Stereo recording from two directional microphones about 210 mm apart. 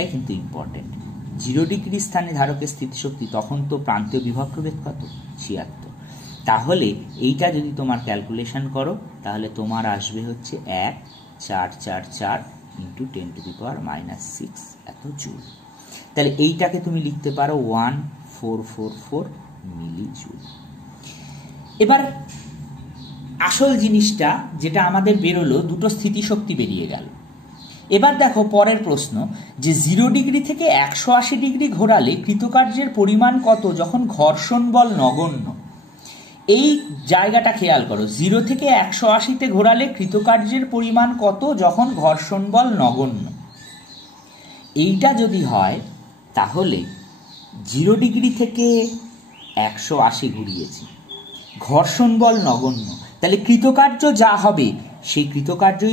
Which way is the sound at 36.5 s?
20° left (ahead or behind).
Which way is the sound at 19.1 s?
15° left (ahead or behind).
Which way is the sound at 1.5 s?
10° left (ahead or behind).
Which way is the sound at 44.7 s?
20° left (ahead or behind).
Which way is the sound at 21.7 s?
25° left (ahead or behind).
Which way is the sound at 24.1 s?
30° left (ahead or behind).